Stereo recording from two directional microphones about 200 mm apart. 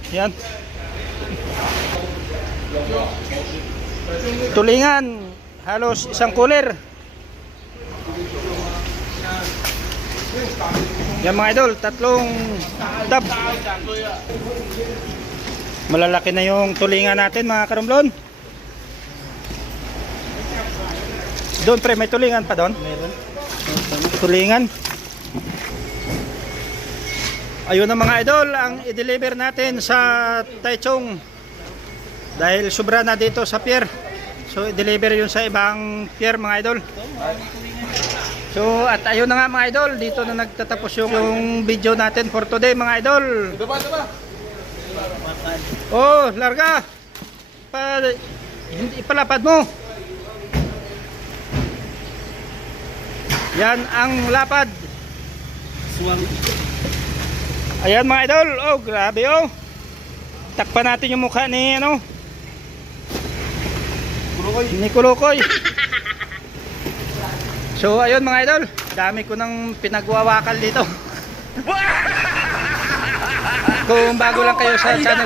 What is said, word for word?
Yan. Tulingan, halos isang cooler. Yan mga idol, tatlong tab. Malalaki na yung tulingan natin mga karumblon. Doon pre, may tulingan pa doon? Meron. Tulingan. Ayun na mga idol, ang i-deliver natin sa Taichung. Dahil sobra na dito sa pier. So i-deliver yun sa ibang pier mga idol. So at ayun na nga mga idol, dito na nagtatapos yung, yung video natin for today mga idol. Oh, larga. Pa, hindi ipalapad mo. Yan ang lapad. Ayan mga idol. Oh, grabe oh. Takpan natin yung mukha ni ano, Kulukoy. Ni Kulukoy. So ayun mga idol, dami ko nang pinagwawakal dito. Kung bago lang kayo sa channel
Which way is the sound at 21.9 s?
20° left (ahead or behind).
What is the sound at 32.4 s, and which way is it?
A man's voice, 5° right (ahead or behind).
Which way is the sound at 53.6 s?
Centre (ahead or behind).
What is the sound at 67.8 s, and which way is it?
Speech, 5° left (ahead or behind).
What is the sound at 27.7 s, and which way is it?
A man's voice, centre (ahead or behind).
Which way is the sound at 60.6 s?
5° left (ahead or behind).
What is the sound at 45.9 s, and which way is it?
Speech, centre (ahead or behind).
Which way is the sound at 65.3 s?
Centre (ahead or behind).